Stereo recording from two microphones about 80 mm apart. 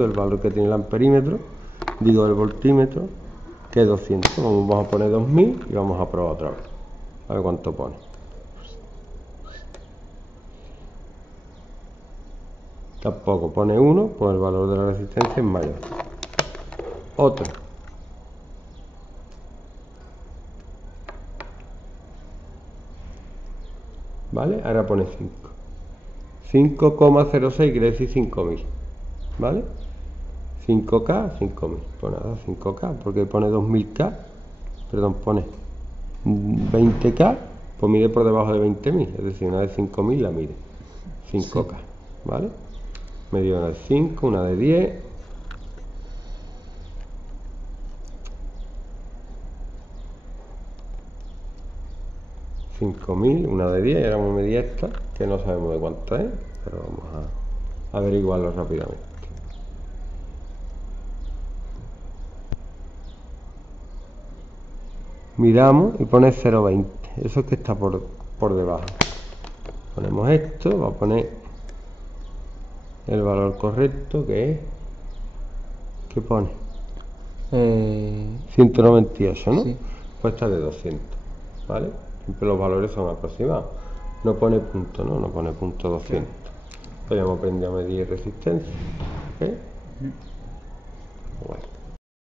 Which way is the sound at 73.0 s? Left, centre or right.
Right.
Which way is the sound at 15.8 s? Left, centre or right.
Centre.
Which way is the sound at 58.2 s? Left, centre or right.
Right.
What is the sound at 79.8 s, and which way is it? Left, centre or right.
Cricket, right.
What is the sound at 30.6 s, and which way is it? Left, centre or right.
Speech, right.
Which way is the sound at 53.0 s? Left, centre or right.
Right.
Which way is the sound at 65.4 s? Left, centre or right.
Right.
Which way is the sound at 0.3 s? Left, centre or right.
Right.